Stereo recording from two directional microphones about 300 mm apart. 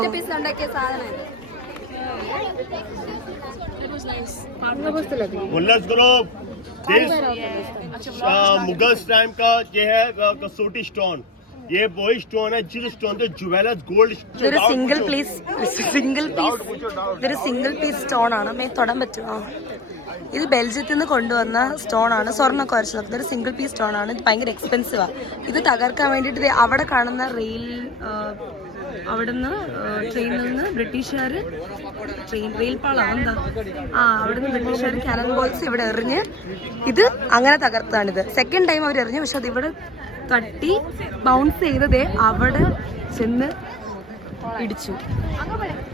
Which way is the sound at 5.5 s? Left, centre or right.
Left.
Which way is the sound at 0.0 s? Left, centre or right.
Centre.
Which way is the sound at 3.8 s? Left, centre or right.
Centre.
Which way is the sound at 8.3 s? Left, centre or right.
Left.